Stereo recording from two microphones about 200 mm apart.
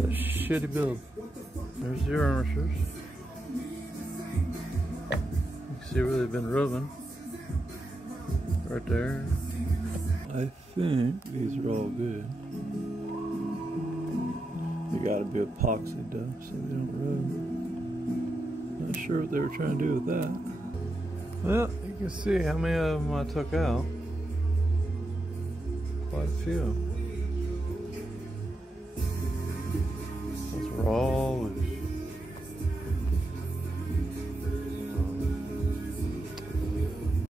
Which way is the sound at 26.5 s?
Centre (ahead or behind).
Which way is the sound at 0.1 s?
10° right (ahead or behind).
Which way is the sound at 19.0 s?
40° right (ahead or behind).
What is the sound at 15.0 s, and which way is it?
Speech, 40° right (ahead or behind).